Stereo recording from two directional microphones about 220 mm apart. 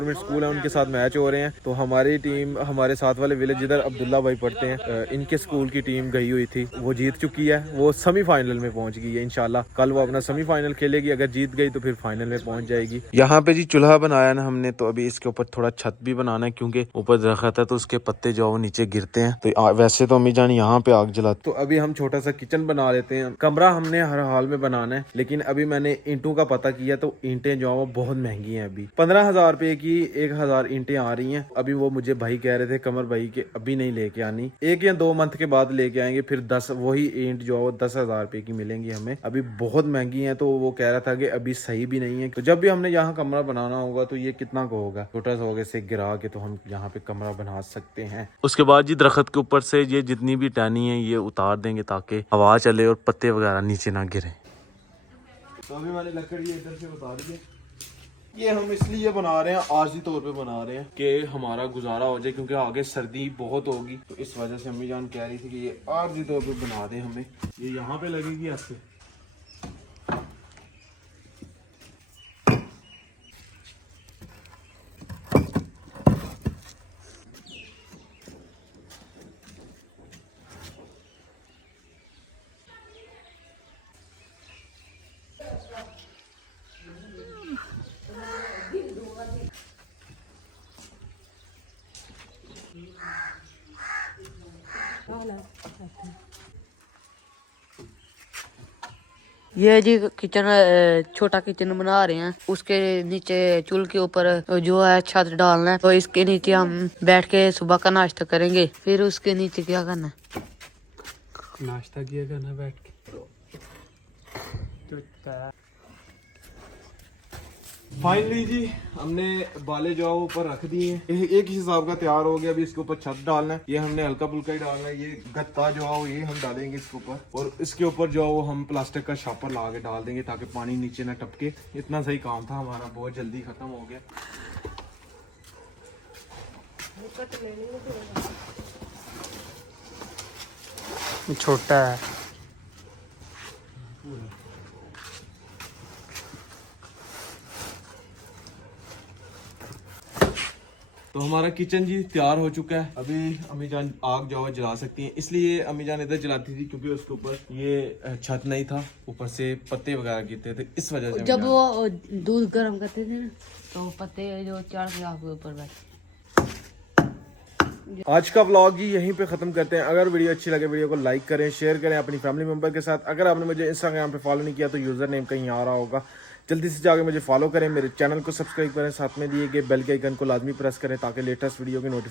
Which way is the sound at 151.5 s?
5° right (ahead or behind).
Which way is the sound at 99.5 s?
10° left (ahead or behind).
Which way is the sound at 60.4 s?
25° right (ahead or behind).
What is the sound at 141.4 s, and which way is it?
Speech, 15° right (ahead or behind).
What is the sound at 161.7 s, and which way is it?
Speech, 40° left (ahead or behind).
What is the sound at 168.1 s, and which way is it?
A man's voice, 20° right (ahead or behind).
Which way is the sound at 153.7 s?
30° right (ahead or behind).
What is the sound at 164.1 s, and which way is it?
Speech, 5° right (ahead or behind).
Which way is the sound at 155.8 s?
5° right (ahead or behind).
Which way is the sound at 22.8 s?
15° right (ahead or behind).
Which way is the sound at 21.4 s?
20° right (ahead or behind).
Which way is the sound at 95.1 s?
35° left (ahead or behind).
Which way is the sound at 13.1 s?
5° right (ahead or behind).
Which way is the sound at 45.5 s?
20° right (ahead or behind).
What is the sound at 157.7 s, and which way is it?
Speech, 5° right (ahead or behind).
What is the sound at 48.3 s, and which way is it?
Speech, centre (ahead or behind).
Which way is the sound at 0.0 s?
15° right (ahead or behind).